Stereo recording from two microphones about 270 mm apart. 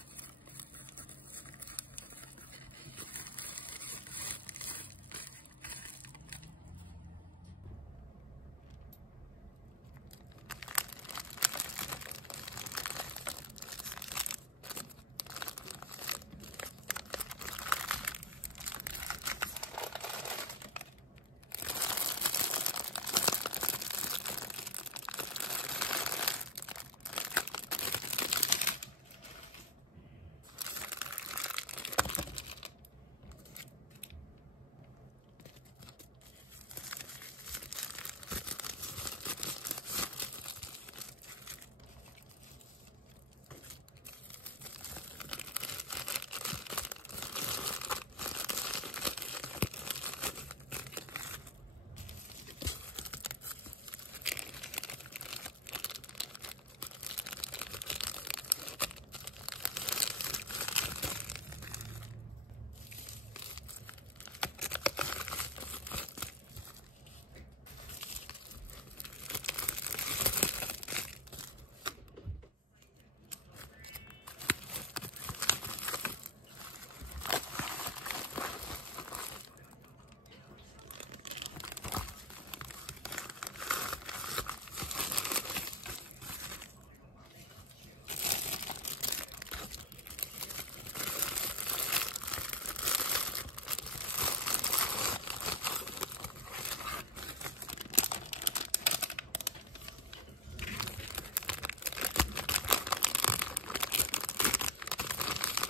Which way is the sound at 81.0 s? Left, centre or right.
Right.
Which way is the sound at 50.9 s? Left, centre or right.
Centre.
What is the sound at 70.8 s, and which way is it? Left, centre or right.
Crushing, centre.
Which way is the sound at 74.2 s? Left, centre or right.
Centre.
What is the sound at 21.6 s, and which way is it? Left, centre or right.
Crumpling, centre.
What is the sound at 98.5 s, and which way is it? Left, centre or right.
Typing, left.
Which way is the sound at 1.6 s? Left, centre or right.
Centre.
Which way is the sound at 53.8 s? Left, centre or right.
Centre.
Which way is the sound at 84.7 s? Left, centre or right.
Centre.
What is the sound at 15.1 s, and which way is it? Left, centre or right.
Crumpling, centre.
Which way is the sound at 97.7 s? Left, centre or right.
Left.